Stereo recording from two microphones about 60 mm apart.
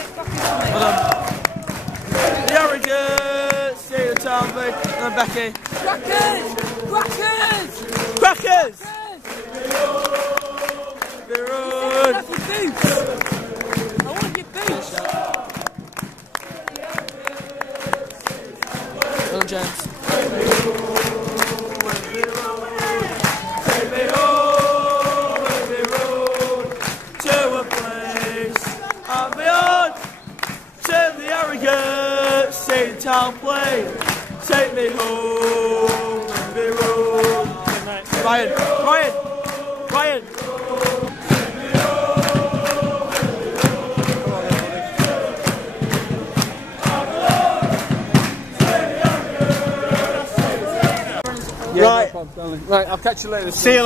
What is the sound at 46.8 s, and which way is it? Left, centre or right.
Crowd, centre.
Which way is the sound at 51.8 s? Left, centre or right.
Left.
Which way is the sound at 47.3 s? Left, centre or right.
Centre.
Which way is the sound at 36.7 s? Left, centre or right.
Left.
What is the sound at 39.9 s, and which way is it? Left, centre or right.
Speech, left.